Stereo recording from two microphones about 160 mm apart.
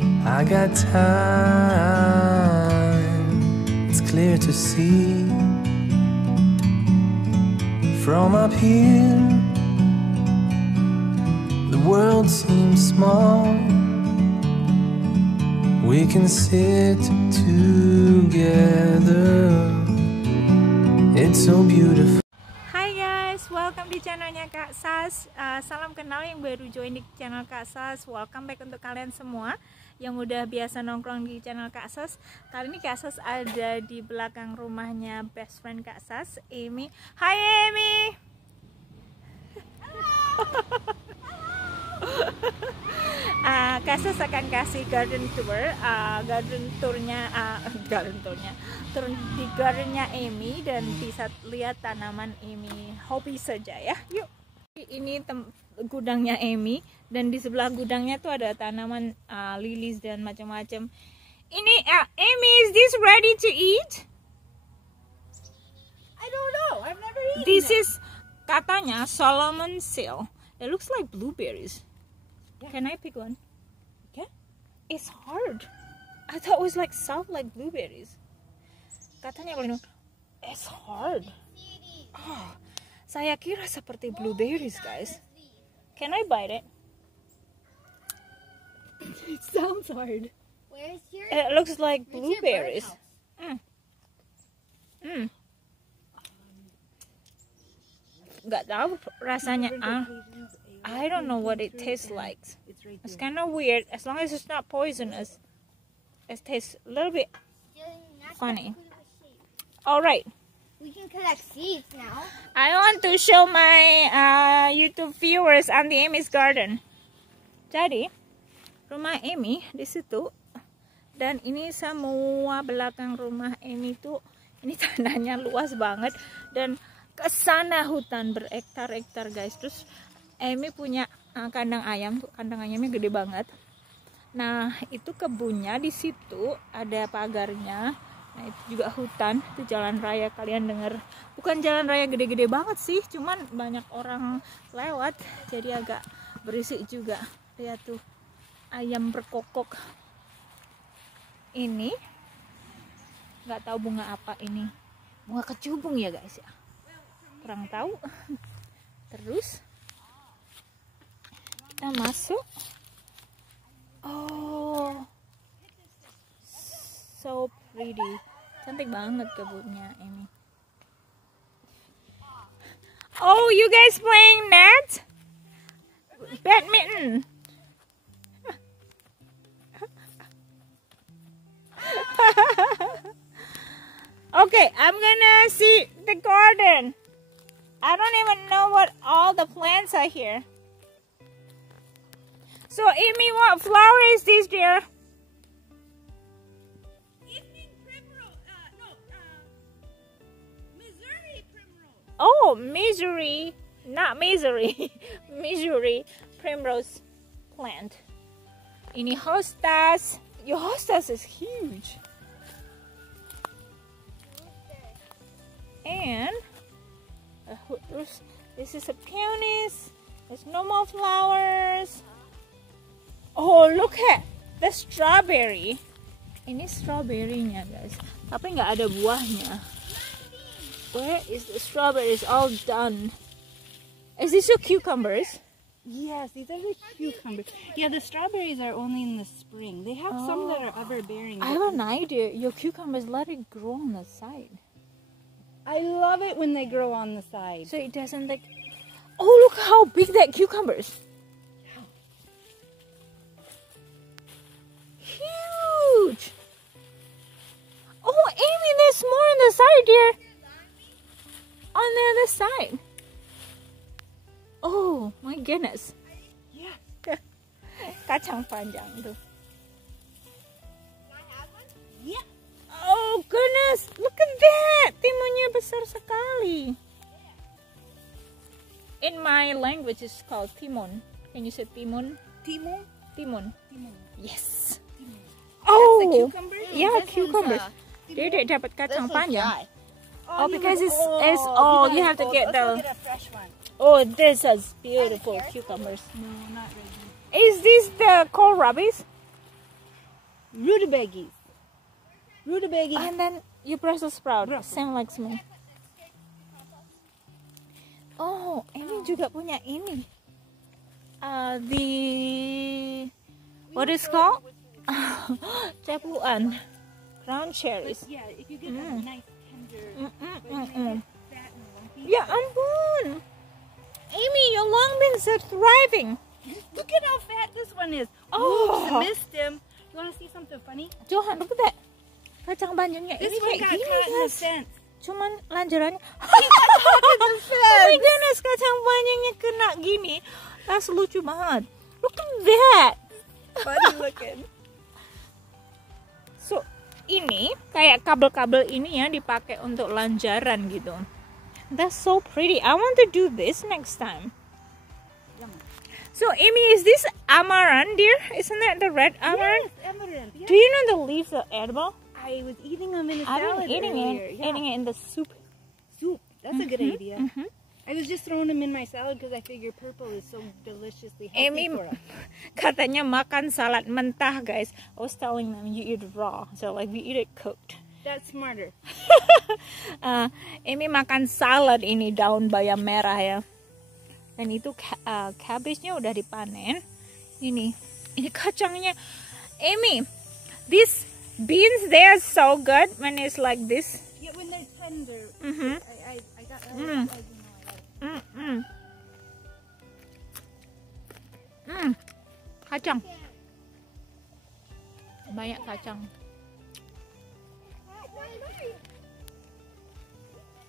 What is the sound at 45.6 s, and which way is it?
Vehicle, 5° right (ahead or behind).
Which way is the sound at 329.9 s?
20° left (ahead or behind).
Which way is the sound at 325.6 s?
25° right (ahead or behind).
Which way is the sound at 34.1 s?
5° right (ahead or behind).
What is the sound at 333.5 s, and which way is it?
Speech, 50° left (ahead or behind).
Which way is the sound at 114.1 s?
20° right (ahead or behind).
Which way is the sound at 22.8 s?
5° right (ahead or behind).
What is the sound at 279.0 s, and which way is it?
Speech, 35° right (ahead or behind).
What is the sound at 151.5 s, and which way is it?
Speech, 65° right (ahead or behind).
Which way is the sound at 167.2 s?
15° right (ahead or behind).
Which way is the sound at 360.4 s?
Centre (ahead or behind).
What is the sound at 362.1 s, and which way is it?
A woman's voice, 35° left (ahead or behind).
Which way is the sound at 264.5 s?
25° right (ahead or behind).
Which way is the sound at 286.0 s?
85° right.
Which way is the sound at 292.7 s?
40° right (ahead or behind).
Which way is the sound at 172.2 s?
35° right (ahead or behind).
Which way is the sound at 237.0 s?
50° left (ahead or behind).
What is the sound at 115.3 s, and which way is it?
A woman's voice, 15° right (ahead or behind).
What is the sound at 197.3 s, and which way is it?
Music, 65° right (ahead or behind).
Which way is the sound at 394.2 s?
30° left (ahead or behind).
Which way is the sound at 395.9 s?
25° left (ahead or behind).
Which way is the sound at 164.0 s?
10° right (ahead or behind).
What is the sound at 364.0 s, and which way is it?
Speech, 40° left (ahead or behind).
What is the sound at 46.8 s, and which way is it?
Speech, 5° right (ahead or behind).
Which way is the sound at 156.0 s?
Centre (ahead or behind).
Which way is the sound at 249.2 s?
20° right (ahead or behind).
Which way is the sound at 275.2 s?
25° right (ahead or behind).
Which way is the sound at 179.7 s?
25° right (ahead or behind).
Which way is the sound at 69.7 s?
Centre (ahead or behind).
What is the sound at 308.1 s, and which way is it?
Speech, 25° right (ahead or behind).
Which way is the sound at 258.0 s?
20° right (ahead or behind).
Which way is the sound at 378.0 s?
40° left (ahead or behind).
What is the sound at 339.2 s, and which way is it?
Speech, 20° right (ahead or behind).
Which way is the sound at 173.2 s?
Centre (ahead or behind).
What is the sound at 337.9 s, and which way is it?
Speech, 20° right (ahead or behind).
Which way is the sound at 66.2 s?
30° right (ahead or behind).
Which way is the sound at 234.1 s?
25° right (ahead or behind).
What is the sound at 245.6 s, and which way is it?
A woman's voice, 30° left (ahead or behind).